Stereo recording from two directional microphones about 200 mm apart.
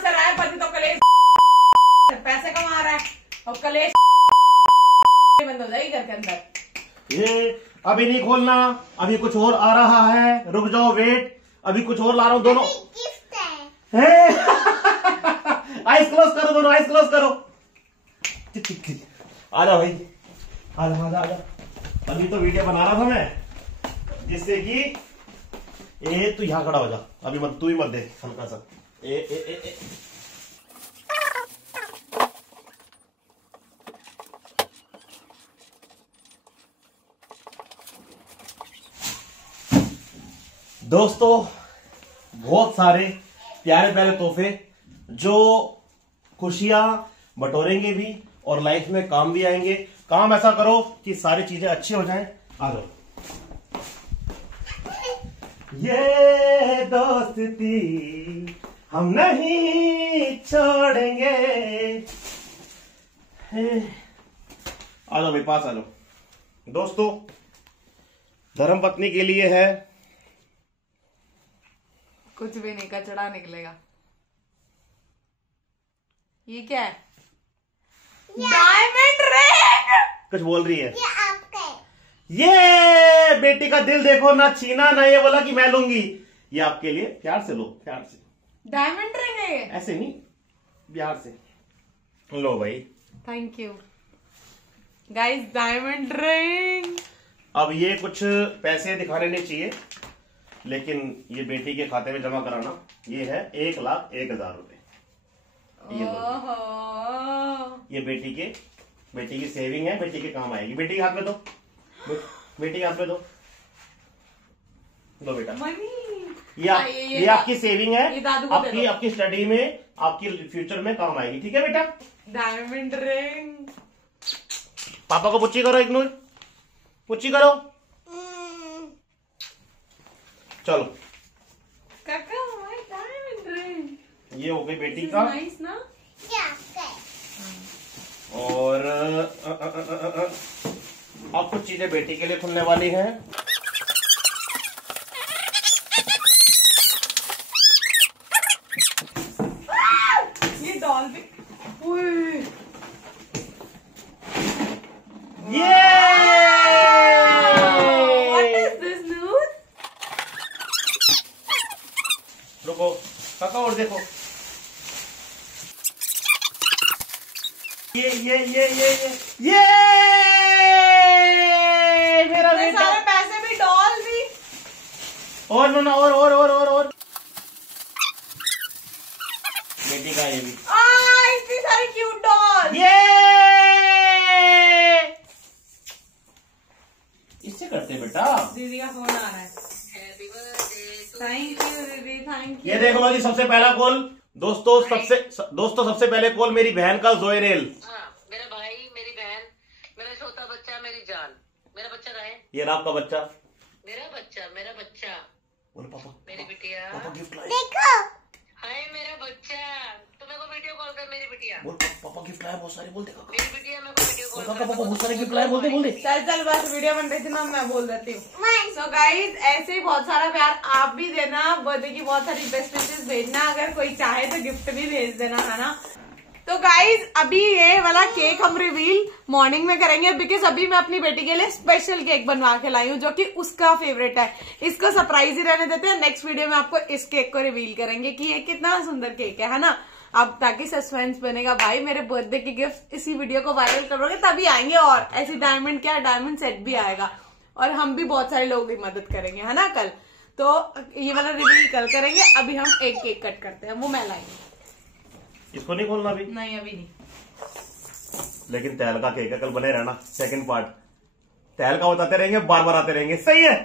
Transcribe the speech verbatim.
रहा है पति तो कलेश पैसे कमा रहा है और कलेश बंद हो जाएगी घर के अंदर। ये अभी नहीं खोलना, अभी कुछ और आ रहा है, रुक जाओ वेट, अभी कुछ और ला रहा हूँ। दोनों गिफ्ट है। आइस क्लोज करो, दोनों आइस क्लोज करो। आ जाओ भाई, आ जाओ आ जाओ। अभी तो वीडियो बना रहा था मैं, जिससे कि ए तू यहाँ खड़ा हो जा, अभी मत तू ही मत देख हल्का सा। ए ए ए, ए। दोस्तों बहुत सारे प्यारे प्यारे तोहफे जो खुशियां बटोरेंगे भी और लाइफ में काम भी आएंगे। काम ऐसा करो कि सारी चीजें अच्छी हो जाएं। आ जाओ। ये दोस्ती हम नहीं छोड़ेंगे। आ जाओ भाई पास आ जाओ। दोस्तों धर्मपत्नी के लिए है, कुछ भी नहीं, कचड़ा निकलेगा। ये क्या है? Diamond ring. कुछ बोल रही है? ये आपका है। ये बेटी का दिल देखो, ना छीना ना ये बोला कि मैं लूंगी। ये आपके लिए, प्यार से लो, प्यार से। डायमंड रिंग है ये? ऐसे नहीं, प्यार से लो भाई। Thank you guys. Diamond ring. अब ये कुछ पैसे दिखाने नहीं चाहिए, लेकिन ये बेटी के खाते में जमा कराना। ये है एक लाख एक हजार रुपए। ये, ये बेटी के बेटी की सेविंग है, बेटी के काम आएगी। बेटी के हाथ में दो, बे, बेटी के हाथ में दो दो बेटा। ये, आ, ये, ये, ये आपकी सेविंग है, आपकी आपकी स्टडी में, आपकी फ्यूचर में काम आएगी। ठीक है बेटा। Diamond ring. पापा को पुच्ची करो, इग्नोर पुच्ची करो। चलो काका, डायमंड रिंग। ये हो गई बेटी का। नाइस ना? और आ, आ, आ, आ, आ, अब कुछ चीजें बेटी के लिए खुलने वाली हैं। ये डॉल भी। ये काका और देखो, ये ये ये ये ये ये मेरा बेटा। सारे पैसे भी, डॉल भी। और ना और और और और और बेटी का ये भी। आ इतनी सारी क्यूट डॉल। ये इससे करते बेटा। दीदी का फोन आ रहा है। थैंक यू दीदी, थैंक यू। ये देख लो जी, सबसे पहला कॉल दोस्तों, सबसे दोस्तों सबसे पहले कॉल मेरी बहन का, जोयरेल। हाँ, मेरा भाई, मेरी बहन, मेरा छोटा बच्चा, मेरी जान। मेरा बच्चा रहे। ये ना आपका बच्चा। मेरा बच्चा, मेरा बच्चा। बोल पापा, मेरी बिटिया। पापा गिफ्ट लाए। देखो। हाय मेरा बच्चा, तो मेरे को वीडियो कॉल कर मेरी बिटिया। बोल पापा गिफ्ट लाया बहुत सारे, बोल दे मेरी बिटिया, मेरे को वीडियो कॉल कर। पापा बहुत सारे गिफ्ट लाए, बोल दे बोल दे। चल चल बस, वीडियो बन रही थी ना, मैं बोल देती हूँ। सो गाइज ऐसे ही बहुत सारा प्यार आप भी देना, बर्थडे की बहुत सारी बेस्ट विशेस भेजना, अगर कोई चाहे तो गिफ्ट भी भेज देना, है ना। तो गाइज अभी ये वाला केक हम रिवील मॉर्निंग में करेंगे, बिकॉज अभी मैं अपनी बेटी के लिए स्पेशल केक बनवा के लाई हूँ जो कि उसका फेवरेट है। इसको सरप्राइज ही रहने देते हैं, नेक्स्ट वीडियो में आपको इस केक को रिवील करेंगे कि ये कितना सुंदर केक है, है ना। अब ताकि सस्पेंस बनेगा भाई, मेरे बर्थडे के गिफ्ट इसी वीडियो को वायरल करोगे तभी आएंगे, और ऐसी डायमंड क्या डायमंड सेट भी आएगा, और हम भी बहुत सारे लोगों की मदद करेंगे, है ना कल। तो ये वाला रिवील कल करेंगे, अभी हम एक केक कट करते हैं, वो मैं लाएंगे। इसको नहीं खोलना अभी? नहीं अभी नहीं, लेकिन तैल का केक है, कल बने रहना। सेकंड पार्ट तैल का बताते रहेंगे, बार बार आते रहेंगे, सही है।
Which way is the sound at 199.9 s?
10° left (ahead or behind).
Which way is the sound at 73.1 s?
5° left (ahead or behind).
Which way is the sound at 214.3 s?
Centre (ahead or behind).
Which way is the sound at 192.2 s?
15° left (ahead or behind).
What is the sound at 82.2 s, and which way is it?
Speech, 15° left (ahead or behind).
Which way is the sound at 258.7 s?
15° left (ahead or behind).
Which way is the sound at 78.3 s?
5° left (ahead or behind).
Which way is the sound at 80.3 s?
10° left (ahead or behind).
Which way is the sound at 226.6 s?
Centre (ahead or behind).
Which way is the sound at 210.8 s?
5° left (ahead or behind).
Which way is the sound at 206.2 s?
5° left (ahead or behind).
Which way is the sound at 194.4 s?
5° left (ahead or behind).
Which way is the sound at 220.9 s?
5° left (ahead or behind).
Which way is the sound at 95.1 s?
Centre (ahead or behind).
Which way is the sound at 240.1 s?
15° left (ahead or behind).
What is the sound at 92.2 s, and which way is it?
A woman's voice, centre (ahead or behind).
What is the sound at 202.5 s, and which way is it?
A man's voice, 10° left (ahead or behind).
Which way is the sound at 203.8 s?
5° left (ahead or behind).